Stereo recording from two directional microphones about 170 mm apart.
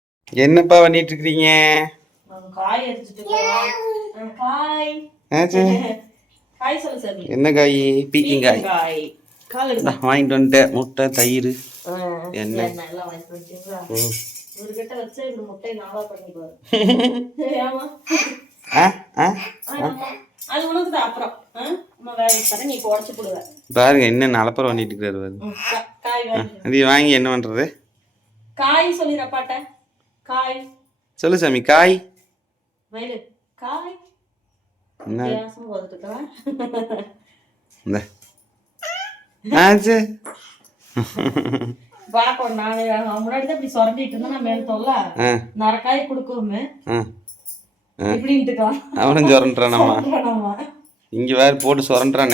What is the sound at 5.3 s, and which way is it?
Speech, centre (ahead or behind).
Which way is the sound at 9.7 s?
5° left (ahead or behind).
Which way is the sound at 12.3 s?
5° left (ahead or behind).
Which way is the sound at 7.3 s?
5° left (ahead or behind).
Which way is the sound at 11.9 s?
20° left (ahead or behind).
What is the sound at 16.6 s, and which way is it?
Speech, centre (ahead or behind).